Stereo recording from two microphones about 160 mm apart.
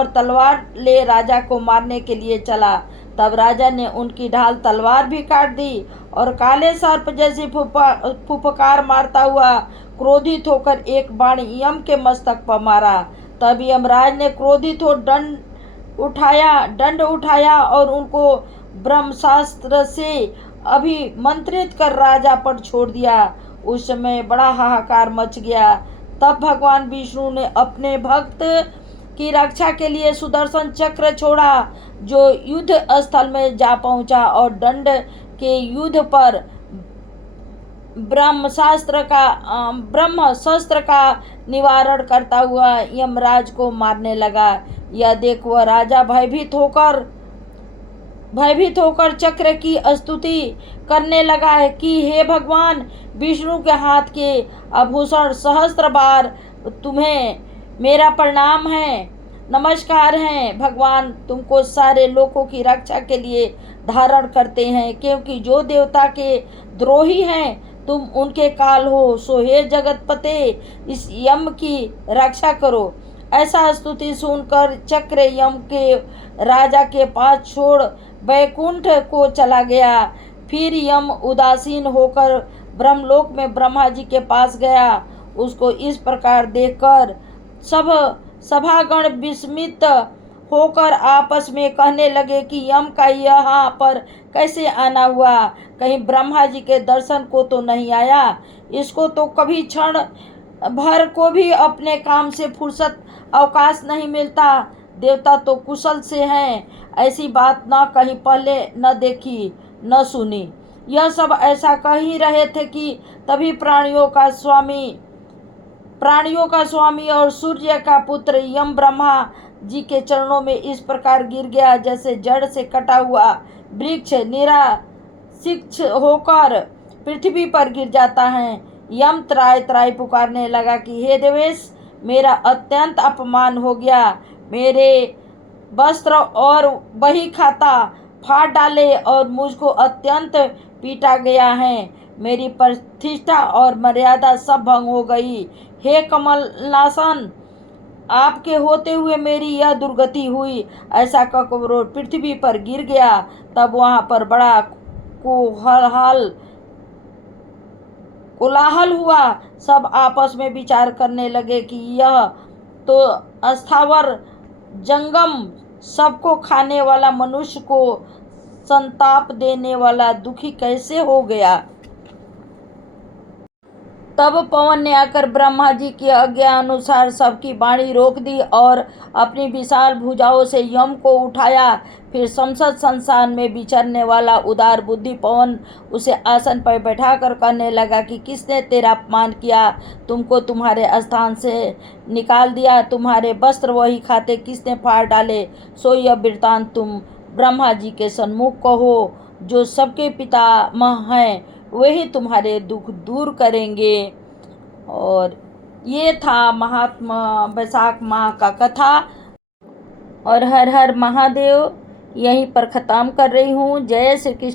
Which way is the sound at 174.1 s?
25° left (ahead or behind).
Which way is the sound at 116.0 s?
35° left (ahead or behind).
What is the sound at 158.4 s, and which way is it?
A woman's voice, 40° left (ahead or behind).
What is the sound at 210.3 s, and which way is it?
A woman's voice, 25° left (ahead or behind).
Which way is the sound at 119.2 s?
35° left (ahead or behind).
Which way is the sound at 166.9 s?
40° left (ahead or behind).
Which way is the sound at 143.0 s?
35° left (ahead or behind).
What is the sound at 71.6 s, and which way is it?
A woman's voice, 35° left (ahead or behind).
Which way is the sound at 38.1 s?
35° left (ahead or behind).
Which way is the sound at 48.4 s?
35° left (ahead or behind).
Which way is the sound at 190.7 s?
30° left (ahead or behind).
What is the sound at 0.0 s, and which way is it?
A woman's voice, 40° left (ahead or behind).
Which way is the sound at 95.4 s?
40° left (ahead or behind).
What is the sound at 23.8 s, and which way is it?
A woman's voice, 40° left (ahead or behind).